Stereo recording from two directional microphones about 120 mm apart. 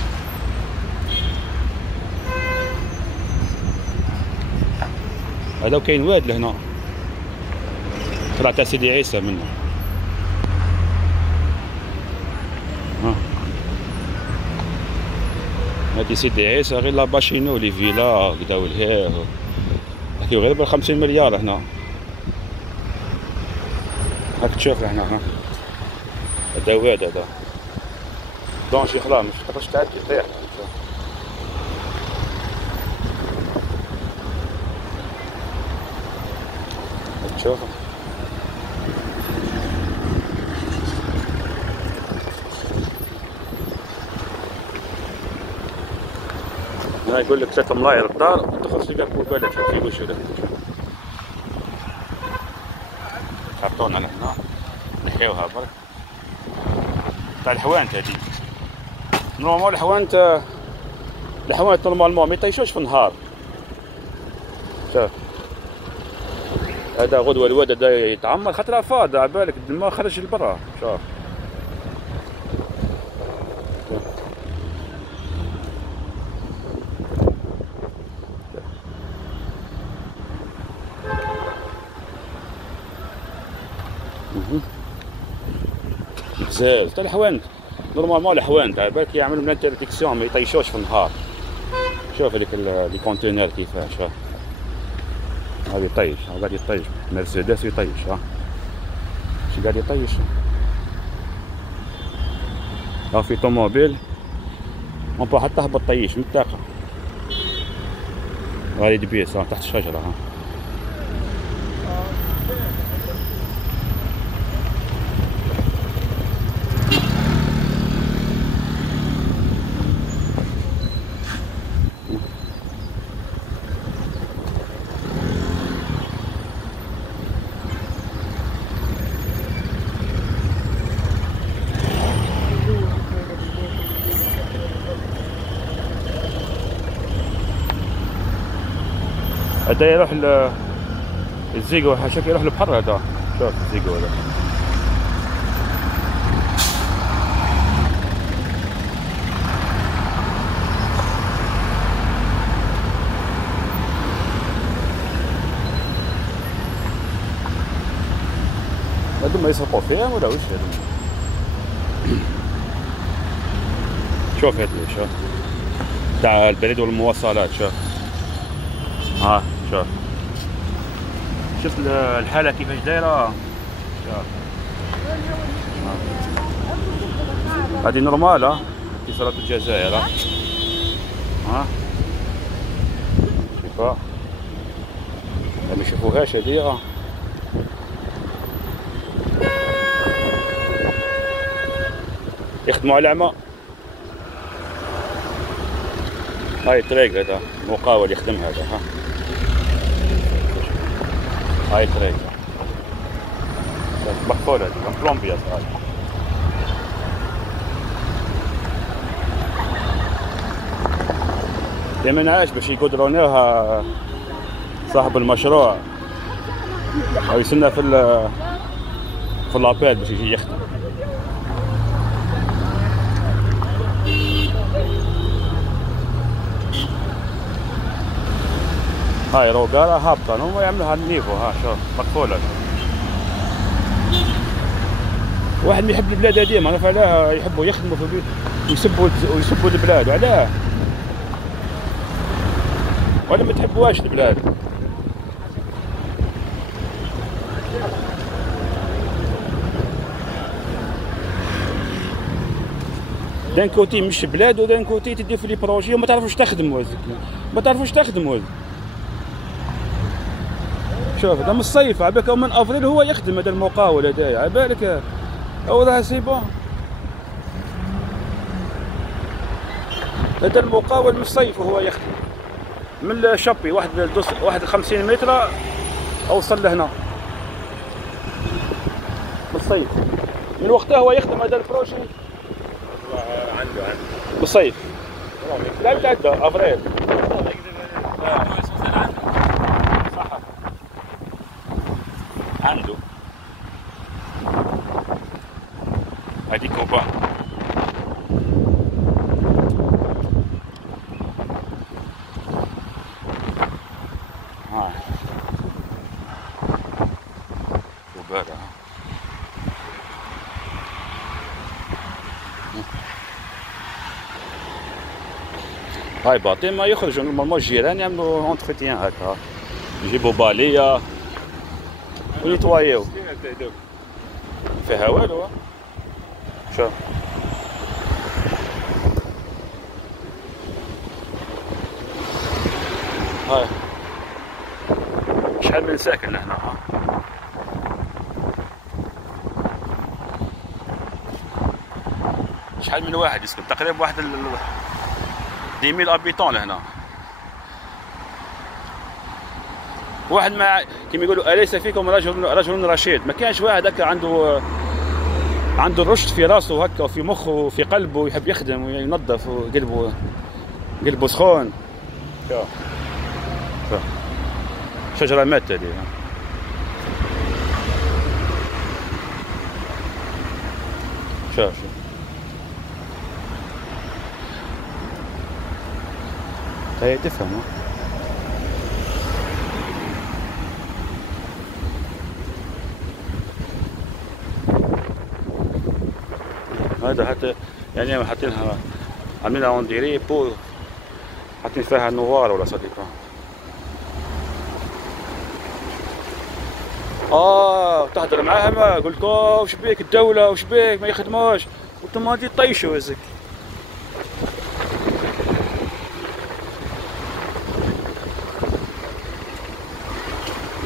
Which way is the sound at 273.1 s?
15° right (ahead or behind).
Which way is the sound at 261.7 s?
30° right (ahead or behind).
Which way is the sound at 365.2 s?
25° right (ahead or behind).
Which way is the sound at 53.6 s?
55° right (ahead or behind).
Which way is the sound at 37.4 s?
40° right (ahead or behind).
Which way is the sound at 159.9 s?
35° right (ahead or behind).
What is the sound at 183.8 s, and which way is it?
Speech, 25° right (ahead or behind).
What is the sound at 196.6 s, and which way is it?
Speech, 80° right.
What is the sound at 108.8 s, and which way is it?
Speech, 85° right.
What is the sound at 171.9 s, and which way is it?
Speech, 10° right (ahead or behind).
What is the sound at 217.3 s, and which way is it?
Speech, 40° right (ahead or behind).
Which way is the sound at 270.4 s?
40° right (ahead or behind).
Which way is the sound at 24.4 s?
90° right.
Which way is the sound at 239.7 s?
40° right (ahead or behind).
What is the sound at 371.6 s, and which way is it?
Speech, 35° right (ahead or behind).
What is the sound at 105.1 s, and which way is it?
Speech, 40° right (ahead or behind).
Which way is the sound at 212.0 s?
45° right (ahead or behind).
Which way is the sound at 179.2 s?
15° right (ahead or behind).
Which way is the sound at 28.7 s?
45° right (ahead or behind).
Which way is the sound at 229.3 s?
40° right (ahead or behind).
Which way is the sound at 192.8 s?
65° right (ahead or behind).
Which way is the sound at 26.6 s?
70° right (ahead or behind).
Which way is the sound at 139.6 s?
20° right (ahead or behind).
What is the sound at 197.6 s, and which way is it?
Speech, 45° right (ahead or behind).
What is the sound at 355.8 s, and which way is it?
Speech, 30° right (ahead or behind).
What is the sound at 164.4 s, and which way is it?
Speech, 80° right.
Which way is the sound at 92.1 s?
40° right (ahead or behind).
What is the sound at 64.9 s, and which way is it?
Speech, 40° right (ahead or behind).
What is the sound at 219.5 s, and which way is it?
Speech, 50° right (ahead or behind).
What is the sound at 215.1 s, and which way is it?
Speech, 45° right (ahead or behind).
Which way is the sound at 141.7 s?
15° right (ahead or behind).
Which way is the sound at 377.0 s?
25° right (ahead or behind).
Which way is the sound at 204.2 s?
20° right (ahead or behind).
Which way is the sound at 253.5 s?
50° right (ahead or behind).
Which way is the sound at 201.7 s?
45° right (ahead or behind).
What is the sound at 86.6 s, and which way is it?
Speech, 45° right (ahead or behind).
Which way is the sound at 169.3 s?
45° right (ahead or behind).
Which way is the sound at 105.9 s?
50° right (ahead or behind).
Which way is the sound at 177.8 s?
35° right (ahead or behind).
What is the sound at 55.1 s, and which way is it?
Speech, 45° right (ahead or behind).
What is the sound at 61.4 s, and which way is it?
Speech, 40° right (ahead or behind).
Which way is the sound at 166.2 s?
70° right (ahead or behind).